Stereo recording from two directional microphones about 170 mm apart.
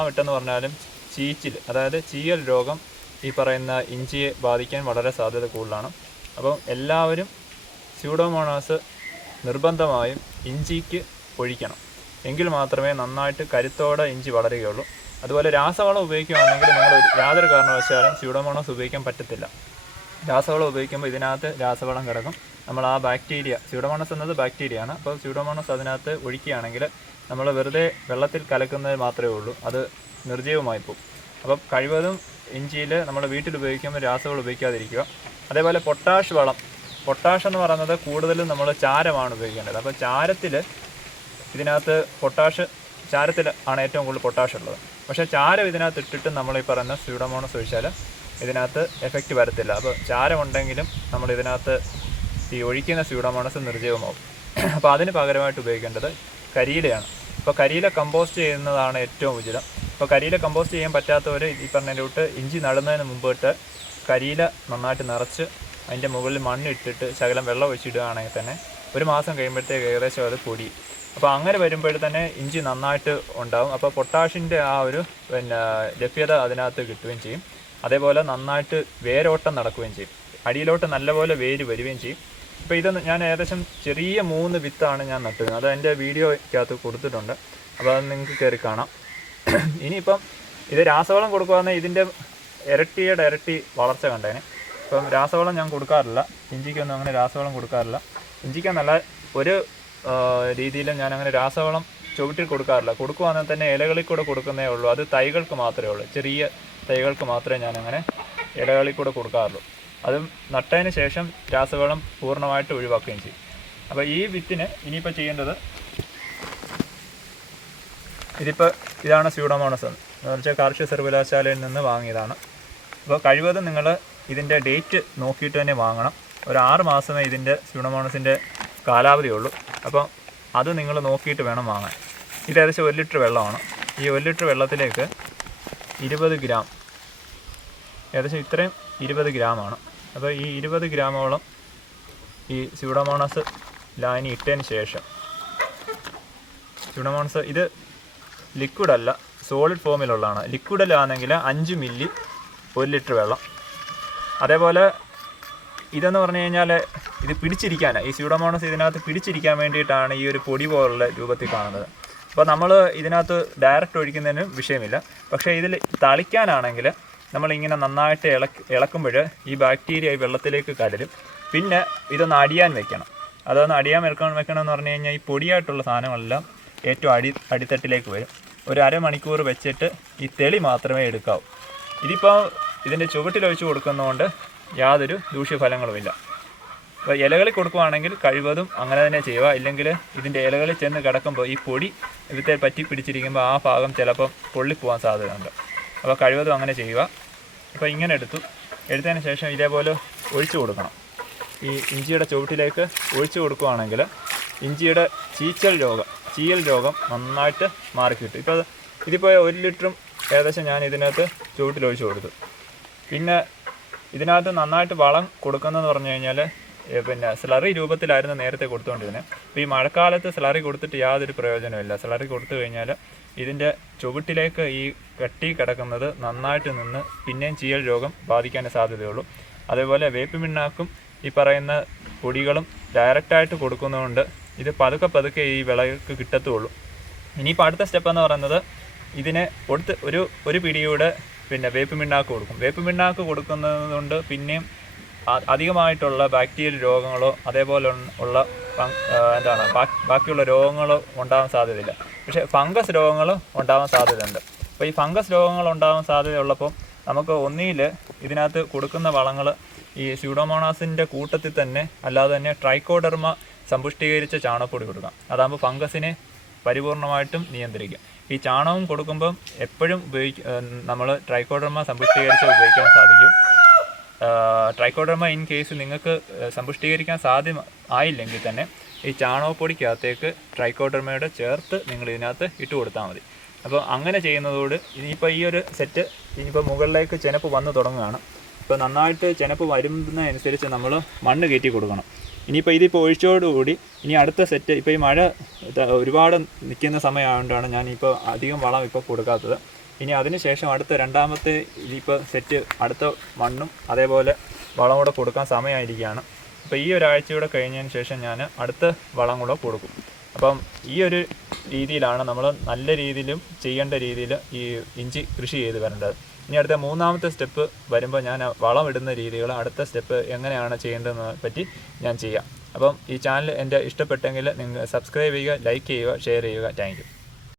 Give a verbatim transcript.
വെട്ടെന്ന് പറഞ്ഞാലും ചീച്ചിൽ, അതായത് ചീയൽ രോഗം ഈ പറയുന്ന ഇഞ്ചിയെ ബാധിക്കാൻ വളരെ സാധ്യത കൂടുതലാണ്. അപ്പം എല്ലാവരും സ്യൂഡോമോണാസ് നിർബന്ധമായും ഇഞ്ചിക്ക് ഒഴിക്കണം. എങ്കിൽ മാത്രമേ നന്നായിട്ട് കരുത്തോടെ ഇഞ്ചി വളരുകയുള്ളൂ. അതുപോലെ രാസവളം ഉപയോഗിക്കുകയാണെങ്കിൽ നിങ്ങൾ യാതൊരു കാരണവശാലും സ്യൂഡോമോണാസ് ഉപയോഗിക്കാൻ പറ്റത്തില്ല. രാസവളം ഉപയോഗിക്കുമ്പോൾ ഇതിനകത്ത് രാസവളം കിടക്കും. നമ്മൾ ആ ബാക്ടീരിയ, സ്യൂഡോമോണാസ് എന്നത് ബാക്ടീരിയയാണ്. അപ്പോൾ സ്യൂഡോമോണാസ് അതിനകത്ത് ഒഴിക്കുകയാണെങ്കിൽ നമ്മൾ വെറുതെ വെള്ളത്തിൽ കലക്കുന്നത് മാത്രമേ ഉള്ളൂ, അത് നിർജ്ജീവമായി പോകും. അപ്പം കഴിവതും ഇഞ്ചിയിൽ നമ്മൾ വീട്ടിൽ ഉപയോഗിക്കുമ്പോൾ രാസവളം ഉപയോഗിക്കാതിരിക്കുക. അതേപോലെ പൊട്ടാഷ് വളം, പൊട്ടാഷ് എന്ന് പറയുന്നത് കൂടുതലും നമ്മൾ ചാരമാണ് ഉപയോഗിക്കേണ്ടത്. അപ്പോൾ ചാരത്തിൽ ഇതിനകത്ത് പൊട്ടാഷ്, ചാരത്തിൽ ആണ് ഏറ്റവും കൂടുതൽ പൊട്ടാഷ് ഉള്ളത്. പക്ഷേ ചാരം ഇതിനകത്ത് ഇട്ടിട്ട് നമ്മൾ ഈ പറയുന്ന സ്യൂഡോമോണാസ് ഒഴിച്ചാൽ ഇതിനകത്ത് എഫക്റ്റ് വരത്തില്ല. അപ്പോൾ ചാരമുണ്ടെങ്കിലും നമ്മൾ ഇതിനകത്ത് ഈ ഒഴിക്കുന്ന സ്യൂഡോമോണാസ് നിർജ്ജീവമാവും. അപ്പോൾ അതിന് പകരമായിട്ട് ഉപയോഗിക്കേണ്ടത് കരിയിലയാണ്. ഇപ്പോൾ കരിയില കമ്പോസ്റ്റ് ചെയ്യുന്നതാണ് ഏറ്റവും ഉചിതം. ഇപ്പോൾ കരിയില കമ്പോസ്റ്റ് ചെയ്യാൻ പറ്റാത്തവർ ഈ പറഞ്ഞതിലോട്ട് ഇഞ്ചി നടുന്നതിന് മുമ്പിട്ട് കരിയില നന്നായിട്ട് നിറച്ച് അതിൻ്റെ മുകളിൽ മണ്ണിട്ടിട്ട് ശകലം വെള്ളം ഒഴിച്ചിടുകയാണെങ്കിൽ തന്നെ ഒരു മാസം കഴിയുമ്പോഴത്തേക്ക് ഏകദേശം അത് പൊടിയും. അപ്പോൾ അങ്ങനെ വരുമ്പോൾ തന്നെ ഇഞ്ചി നന്നായിട്ട് ഉണ്ടാകും. അപ്പോൾ പൊട്ടാഷിൻ്റെ ആ ഒരു പിന്നെ ലഭ്യത അതിനകത്ത് കിട്ടുകയും ചെയ്യും. അതേപോലെ നന്നായിട്ട് വേരോട്ടം നടക്കുകയും ചെയ്യും, അടിയിലോട്ട് നല്ലപോലെ വേര് വരികയും ചെയ്യും. ഇപ്പോൾ ഇത് ഞാൻ ഏകദേശം ചെറിയ മൂന്ന് വിത്താണ് ഞാൻ നട്ടത്, അത് എൻ്റെ വീഡിയോയ്ക്കകത്ത് കൊടുത്തിട്ടുണ്ട്. അപ്പോൾ അത് നിങ്ങൾക്ക് കയറി കാണാം. ഇനിയിപ്പം ഇത് രാസവളം കൊടുക്കുകയാണെങ്കിൽ ഇതിൻ്റെ ഇരട്ടിയുടെ ഇരട്ടി വളർച്ച കണ്ടേനെ. ഇപ്പം രാസവളം ഞാൻ കൊടുക്കാറില്ല, ഇഞ്ചിക്കൊന്നും അങ്ങനെ രാസവളം കൊടുക്കാറില്ല. ഇഞ്ചിക്കെന്നല്ല ഒരു രീതിയിലും ഞാൻ അങ്ങനെ രാസവളം ചുവട്ടിൽ കൊടുക്കാറില്ല. കൊടുക്കുകയാണെങ്കിൽ തന്നെ ഇലകളിൽ കൂടെ കൊടുക്കുന്നേ ഉള്ളൂ. അത് തൈകൾക്ക് മാത്രമേ ഉള്ളൂ, ചെറിയ തൈകൾക്ക് മാത്രമേ ഞാനങ്ങനെ ഇലകളിൽ കൂടെ കൊടുക്കാറുള്ളൂ. അതും നട്ടതിന് ശേഷം രാസവളം പൂർണ്ണമായിട്ട് ഒഴിവാക്കുകയും ചെയ്യും. അപ്പോൾ ഈ വിത്തിന് ഇനിയിപ്പോൾ ചെയ്യേണ്ടത്, ഇതിപ്പോൾ ഇതാണ് സ്യൂഡോമോണാസ് എന്ന് വെച്ചാൽ കാർഷിക സർവകലാശാലയിൽ നിന്ന് വാങ്ങിയതാണ്. അപ്പോൾ കഴിവതും നിങ്ങൾ ഇതിൻ്റെ ഡേറ്റ് നോക്കിയിട്ട് തന്നെ വാങ്ങണം. ഒരു ആറ് മാസമേ ഇതിൻ്റെ സ്യൂഡോമോണാസിൻ്റെ കാലാവധിയുള്ളൂ. അപ്പം അത് നിങ്ങൾ നോക്കിയിട്ട് വേണം വാങ്ങാൻ. ഇത് ഏകദേശം ഒരു ലിറ്റർ വെള്ളമാണ്. ഈ ഒരു ലിറ്റർ വെള്ളത്തിലേക്ക് ഇരുപത് ഗ്രാം, ഏകദേശം ഇത്രയും ഇരുപത് ഗ്രാമാണ്. അപ്പോൾ ഈ ഇരുപത് ഗ്രാമോളം ഈ സ്യൂഡോമോണാസ് ലായനി ഇട്ടതിന് ശേഷം, സ്യൂഡോമോണാസ് ഇത് ലിക്വിഡല്ല, സോളിഡ് ഫോമിലുള്ളതാണ്. ലിക്വിഡിലാണെങ്കിൽ അഞ്ച് മില്ലി ഒരു ലിറ്റർ വെള്ളം. അതേപോലെ ഇതെന്ന് പറഞ്ഞു കഴിഞ്ഞാൽ ഇത് പിടിച്ചിരിക്കാനാണ്, ഈ സ്യൂഡോമോണാസ് ഇതിനകത്ത് പിടിച്ചിരിക്കാൻ വേണ്ടിയിട്ടാണ് ഈ ഒരു പൊടി പോലുള്ള രൂപത്തിൽ കാണുന്നത്. അപ്പോൾ നമ്മൾ ഇതിനകത്ത് ഡയറക്റ്റ് ഒഴിക്കുന്നതിന് വിഷയമില്ല. പക്ഷേ ഇതിൽ തളിക്കാനാണെങ്കിൽ നമ്മളിങ്ങനെ നന്നായിട്ട് ഇളക്ക് ഇളക്കുമ്പോൾ ഈ ബാക്ടീരിയ ഈ വെള്ളത്തിലേക്ക് കലരും. പിന്നെ ഇതൊന്ന് അടിയാൻ വെക്കണം. അതൊന്ന് അടിയാൻ വെക്കണം വെക്കണമെന്ന് പറഞ്ഞു കഴിഞ്ഞാൽ ഈ പൊടിയായിട്ടുള്ള സാധനങ്ങളെല്ലാം ഏറ്റവും അടി അടിത്തട്ടിലേക്ക് വരും. ഒരു അരമണിക്കൂർ വെച്ചിട്ട് ഈ തെളി മാത്രമേ എടുക്കാവൂ. ഇതിപ്പോൾ ഇതിൻ്റെ ചുവട്ടിലൊഴിച്ച് കൊടുക്കുന്നതുകൊണ്ട് യാതൊരു ദൂഷ്യഫലങ്ങളുമില്ല. അപ്പോൾ ഇലകളിൽ കൊടുക്കുകയാണെങ്കിൽ കഴിവതും അങ്ങനെ തന്നെ ചെയ്യുക. ഇല്ലെങ്കിൽ ഇതിൻ്റെ ഇലകളിൽ ചെന്ന് കിടക്കുമ്പോൾ ഈ പൊടി ഇതിത്തെ പറ്റി പിടിച്ചിരിക്കുമ്പോൾ ആ ഭാഗം ചിലപ്പം പൊള്ളിപ്പോകാൻ സാധ്യതയുണ്ട്. അപ്പോൾ കഴിവതും അങ്ങനെ ചെയ്യുക. അപ്പോൾ ഇങ്ങനെ എടുത്തു എടുത്തതിന് ശേഷം ഇതേപോലെ ഒഴിച്ചു കൊടുക്കണം. ഈ ഇഞ്ചിയുടെ ചുവട്ടിലേക്ക് ഒഴിച്ചു കൊടുക്കുകയാണെങ്കിൽ ഇഞ്ചിയുടെ ചീച്ചൽ രോഗം ചീയൽ രോഗം നന്നായിട്ട് മാറിക്കിട്ടും. ഇപ്പോൾ ഇതിപ്പോൾ ഒരു ലിറ്ററും ഏകദേശം ഞാൻ ഇതിനകത്ത് ചുവട്ടിലൊഴിച്ചു കൊടുത്തു. പിന്നെ ഇതിനകത്ത് നന്നായിട്ട് വളം കൊടുക്കുന്നതെന്ന് പറഞ്ഞു കഴിഞ്ഞാൽ പിന്നെ സ്ലറി രൂപത്തിലായിരുന്നു നേരത്തെ കൊടുത്തുകൊണ്ടിരുന്നത്. അപ്പോൾ ഈ മഴക്കാലത്ത് സ്ലറി കൊടുത്തിട്ട് യാതൊരു പ്രയോജനമില്ല. സ്ലറി കൊടുത്തു കഴിഞ്ഞാൽ ഇതിൻ്റെ ചുവട്ടിലേക്ക് ഈ കെട്ടി കിടക്കുന്നത് നന്നായിട്ട് നിന്ന് പിന്നെയും ചീയൽ രോഗം ബാധിക്കാൻ സാധ്യതയുള്ളൂ. അതേപോലെ വേപ്പ് പിണ്ണാക്കും ഈ പറയുന്ന പൊടികളും ഡയറക്റ്റായിട്ട് കൊടുക്കുന്നതുകൊണ്ട് ഇത് പതുക്കെ പതുക്കെ ഈ വിളകൾക്ക് കിട്ടത്തുള്ളൂ. ഇനിയിപ്പോൾ അടുത്ത സ്റ്റെപ്പ് എന്ന് പറയുന്നത് ഇതിനെ കൊടുത്ത് ഒരു ഒരു പിടിയൂടെ പിന്നെ വേപ്പ് പിണ്ണാക്ക് കൊടുക്കും. വേപ്പ് പിണ്ണാക്ക് കൊടുക്കുന്നത് കൊണ്ട് പിന്നെയും അധികമായിട്ടുള്ള ബാക്ടീരിയൽ രോഗങ്ങളോ അതേപോലെ ഉള്ള എന്താണ് ബാക്കിയുള്ള രോഗങ്ങളോ ഉണ്ടാകാൻ സാധ്യതയില്ല. പക്ഷേ ഫംഗസ് രോഗങ്ങൾ ഉണ്ടാകാൻ സാധ്യതയുണ്ട്. അപ്പോൾ ഈ ഫംഗസ് രോഗങ്ങൾ ഉണ്ടാകാൻ സാധ്യതയുള്ളപ്പം നമുക്ക് ഒന്നിയിൽ ഇതിനകത്ത് കൊടുക്കുന്ന വളങ്ങൾ ഈ സ്യൂഡോമോണാസിൻ്റെ കൂട്ടത്തിൽ തന്നെ അല്ലാതെ തന്നെ ട്രൈക്കോഡെർമ സമ്പുഷ്ടീകരിച്ച ചാണകപ്പൊടി കൊടുക്കാം. അതാകുമ്പോൾ ഫംഗസിനെ പരിപൂർണമായിട്ടും നിയന്ത്രിക്കും. ഈ ചാണകം കൊടുക്കുമ്പം എപ്പോഴും ഉപയോഗിക്ക നമ്മൾ ട്രൈക്കോഡെർമ സമ്പുഷ്ടീകരിച്ച് ഉപയോഗിക്കാൻ സാധിക്കും. ട്രൈക്കോഡെർമ ഇൻ കേസ് നിങ്ങൾക്ക് സമ്പുഷ്ടീകരിക്കാൻ സാധ്യം ആയില്ലെങ്കിൽ തന്നെ ഈ ചാണകപ്പൊടിക്കകത്തേക്ക് ട്രൈക്കോഡെർമയുടെ ചേർത്ത് നിങ്ങൾ ഇതിനകത്ത് ഇട്ട് കൊടുത്താൽ മതി. അപ്പോൾ അങ്ങനെ ചെയ്യുന്നതോട് ഇനിയിപ്പോൾ ഈ ഒരു സെറ്റ് ഇനിയിപ്പോൾ മുകളിലേക്ക് ചെനപ്പ് വന്ന് തുടങ്ങുകയാണ്. ഇപ്പോൾ നന്നായിട്ട് ചെനപ്പ് വരുന്നതനുസരിച്ച് നമ്മൾ മണ്ണ് കയറ്റി കൊടുക്കണം. ഇനിയിപ്പോൾ ഇതിപ്പോൾ ഒഴിച്ചോടുകൂടി ഇനി അടുത്ത സെറ്റ് ഇപ്പോൾ ഈ മഴ ഒരുപാട് നിൽക്കുന്ന സമയമായതുകൊണ്ടാണ് ഞാനിപ്പോൾ അധികം വളം ഇപ്പോൾ കൊടുക്കാത്തത്. ഇനി അതിന് ശേഷം അടുത്ത രണ്ടാമത്തെ ഇതിപ്പോൾ സെറ്റ് അടുത്ത മണ്ണും അതേപോലെ വളം കൂടെ കൊടുക്കാൻ സമയമായിരിക്കുകയാണ്. അപ്പോൾ ഈ ഒരാഴ്ചയൂടെ കഴിഞ്ഞതിന് ശേഷം ഞാൻ അടുത്ത വളം കൂടെ കൊടുക്കും. അപ്പം ഈ ഒരു രീതിയിലാണ് നമ്മൾ നല്ല രീതിയിലും ചെയ്യേണ്ട രീതിയിൽ ഈ ഇഞ്ചി കൃഷി ചെയ്ത് വരേണ്ടത്. ഇനി അടുത്ത മൂന്നാമത്തെ സ്റ്റെപ്പ് വരുമ്പോൾ ഞാൻ വളം ഇടുന്ന രീതികൾ അടുത്ത സ്റ്റെപ്പ് എങ്ങനെയാണ് ചെയ്യേണ്ടതെന്ന് പറ്റി ഞാൻ ചെയ്യാം. അപ്പം ഈ ചാനൽ എൻ്റെ ഇഷ്ടപ്പെട്ടെങ്കിൽ നിങ്ങൾ സബ്സ്ക്രൈബ് ചെയ്യുക, ലൈക്ക് ചെയ്യുക, ഷെയർ ചെയ്യുക. Thank you.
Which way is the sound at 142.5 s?
5° right (ahead or behind).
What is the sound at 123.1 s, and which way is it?
Speech, 5° right (ahead or behind).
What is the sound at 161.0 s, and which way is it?
Speech, 10° right (ahead or behind).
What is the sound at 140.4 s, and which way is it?
Speech, 5° right (ahead or behind).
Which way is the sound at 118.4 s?
Centre (ahead or behind).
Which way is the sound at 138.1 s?
10° right (ahead or behind).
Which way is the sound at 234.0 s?
Centre (ahead or behind).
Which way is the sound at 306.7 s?
Centre (ahead or behind).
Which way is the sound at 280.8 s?
5° right (ahead or behind).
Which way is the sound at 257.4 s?
5° right (ahead or behind).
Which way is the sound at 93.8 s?
10° right (ahead or behind).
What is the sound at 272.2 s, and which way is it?
Crowing, 65° right (ahead or behind).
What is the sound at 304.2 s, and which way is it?
Speech, 20° right (ahead or behind).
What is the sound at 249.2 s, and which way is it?
Speech, 5° right (ahead or behind).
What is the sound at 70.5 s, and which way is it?
Speech, 10° left (ahead or behind).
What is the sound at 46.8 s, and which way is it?
Speech, centre (ahead or behind).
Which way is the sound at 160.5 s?
5° left (ahead or behind).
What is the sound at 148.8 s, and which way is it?
Speech, 5° right (ahead or behind).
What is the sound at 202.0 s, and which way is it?
Speech, 25° right (ahead or behind).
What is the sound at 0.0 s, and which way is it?
Speech, centre (ahead or behind).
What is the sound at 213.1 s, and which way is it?
Speech, 15° right (ahead or behind).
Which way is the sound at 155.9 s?
5° right (ahead or behind).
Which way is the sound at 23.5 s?
5° right (ahead or behind).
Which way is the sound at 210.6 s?
20° right (ahead or behind).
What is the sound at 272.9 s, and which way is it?
Speech, centre (ahead or behind).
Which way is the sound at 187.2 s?
5° right (ahead or behind).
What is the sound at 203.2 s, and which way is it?
Speech, 25° right (ahead or behind).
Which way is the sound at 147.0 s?
10° right (ahead or behind).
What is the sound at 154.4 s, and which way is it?
Speech, 10° right (ahead or behind).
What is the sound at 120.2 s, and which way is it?
Speech, 25° right (ahead or behind).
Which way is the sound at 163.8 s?
5° right (ahead or behind).